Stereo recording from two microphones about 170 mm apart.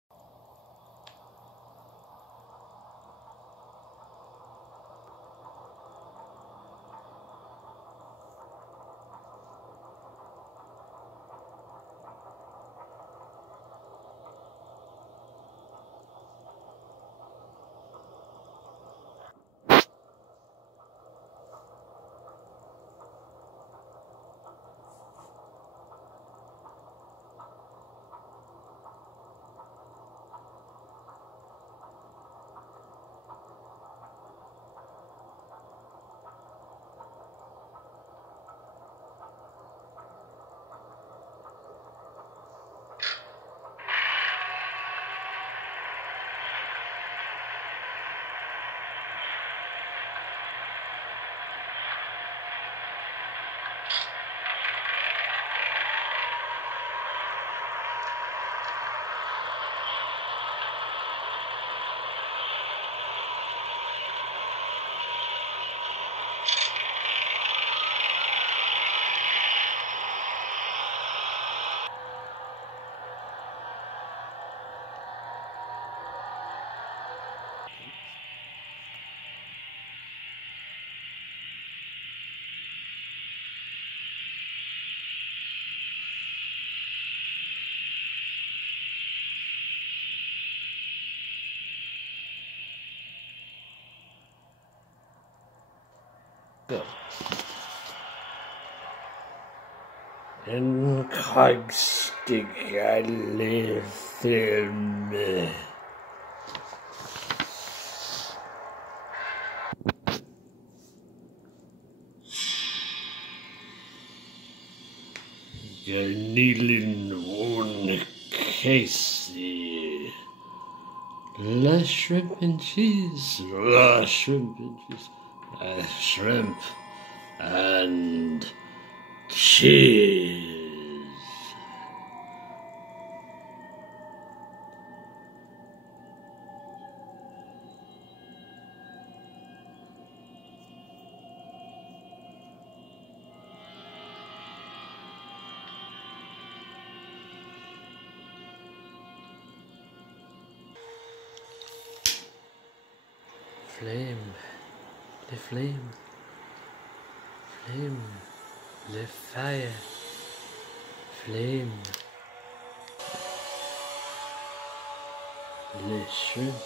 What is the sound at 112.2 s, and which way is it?
Music, 5° left (ahead or behind).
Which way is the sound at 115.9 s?
35° right (ahead or behind).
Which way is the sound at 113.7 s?
Centre (ahead or behind).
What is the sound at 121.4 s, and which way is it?
Speech, 40° right (ahead or behind).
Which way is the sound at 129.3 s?
45° right (ahead or behind).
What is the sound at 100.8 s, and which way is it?
Speech, 15° left (ahead or behind).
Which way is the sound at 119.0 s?
35° right (ahead or behind).